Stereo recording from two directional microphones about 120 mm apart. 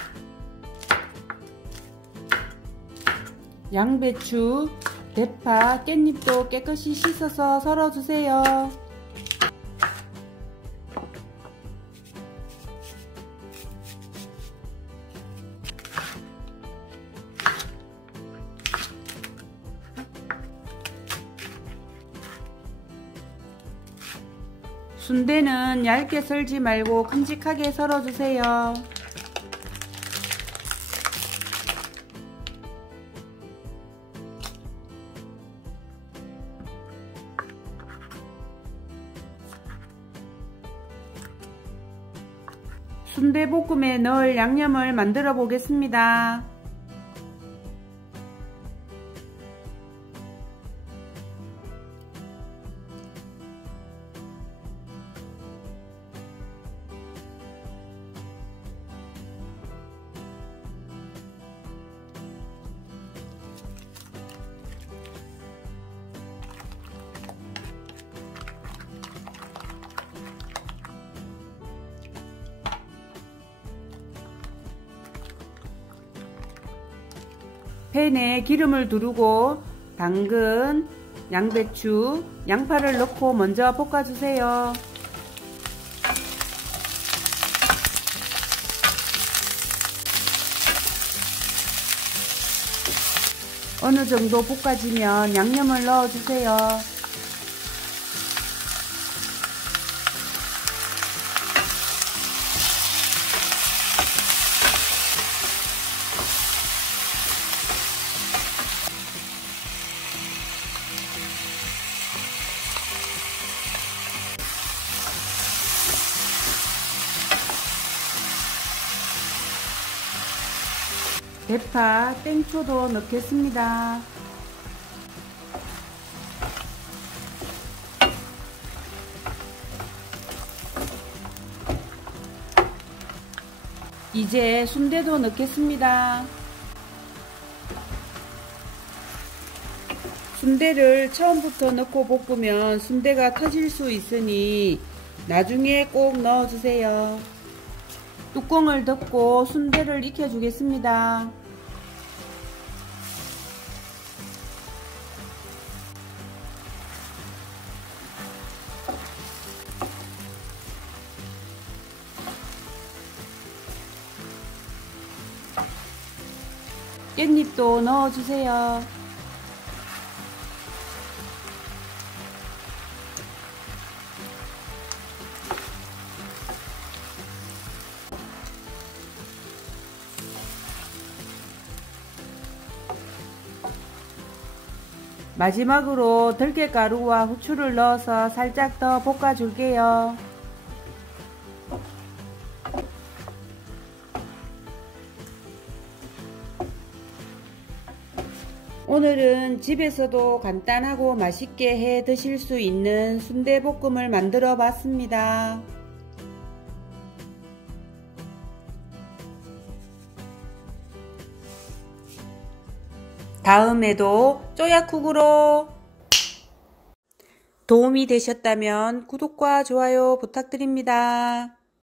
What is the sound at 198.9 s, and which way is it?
Music, 90° right.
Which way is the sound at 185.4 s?
20° right (ahead or behind).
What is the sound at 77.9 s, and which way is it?
Speech, 15° right (ahead or behind).